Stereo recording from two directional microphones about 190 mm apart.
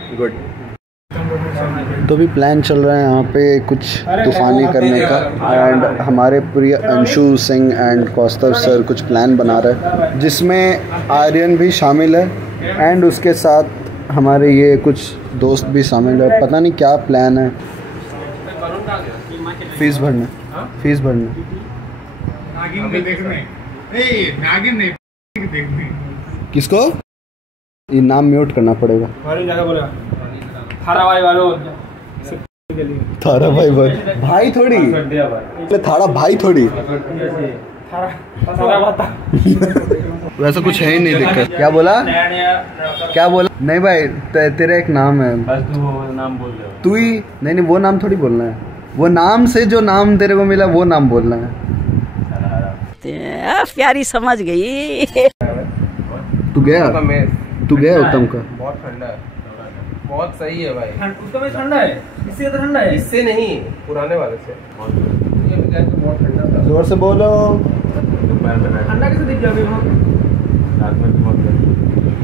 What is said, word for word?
Good. तो भी plan चल रहा है यहाँ पे कुछ तूफ़ानी करने का एंड हमारे प्रिय अंशु सिंह एंड कौस्तव सर कुछ प्लान बना रहे हैं जिसमें आर्यन भी शामिल है एंड उसके साथ हमारे ये कुछ दोस्त भी शामिल है। पता नहीं क्या प्लान है। फीस भरना फीस भरना किसको ये नाम म्यूट करना पड़ेगा। थारा भाई वालों थारा भाई भाई भाई थोड़ी थारा भाई थोड़ी वैसा कुछ है ही नहीं दिक्कत। क्या बोला क्या बोला नहीं भाई ते, तेरा एक नाम है बस तू वो नाम बोल दे तू ही नहीं नहीं वो नाम थोड़ी बोलना है। वो नाम से जो नाम तेरे को मिला वो नाम बोलना है। प्यारी समझ गई। तू गया तू गया उत्तम का बहुत ठंडा है बहुत सही है भाई। उत्तम में ठंडा है इससे तो ठंडा है इससे नहीं पुराने वाले से बहुत ठंडा था। जोर से बोलो ठंडा कैसे दिख गया रात में बहुत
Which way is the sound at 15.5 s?
25° right (ahead or behind).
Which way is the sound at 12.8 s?
15° left (ahead or behind).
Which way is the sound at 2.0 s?
30° right (ahead or behind).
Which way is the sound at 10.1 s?
15° right (ahead or behind).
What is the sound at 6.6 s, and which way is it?
Speech, 35° right (ahead or behind).